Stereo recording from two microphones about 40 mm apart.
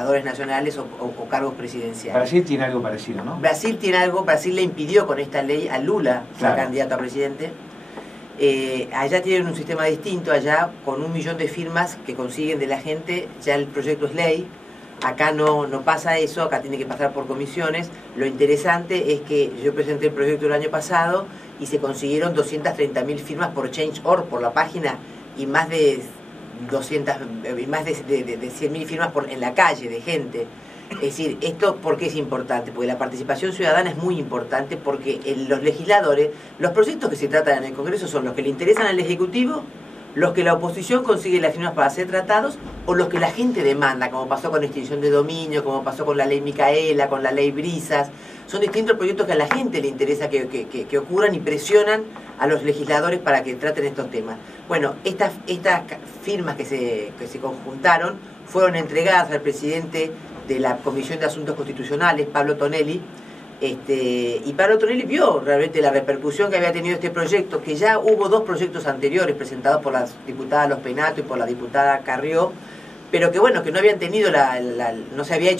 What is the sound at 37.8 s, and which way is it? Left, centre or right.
Speech, centre.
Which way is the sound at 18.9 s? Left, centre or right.
Centre.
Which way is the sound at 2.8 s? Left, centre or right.
Left.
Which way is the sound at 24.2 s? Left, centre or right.
Centre.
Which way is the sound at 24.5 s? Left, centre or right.
Centre.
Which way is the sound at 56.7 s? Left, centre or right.
Centre.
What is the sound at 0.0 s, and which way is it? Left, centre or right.
A man's voice, centre.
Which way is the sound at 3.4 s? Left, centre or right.
Centre.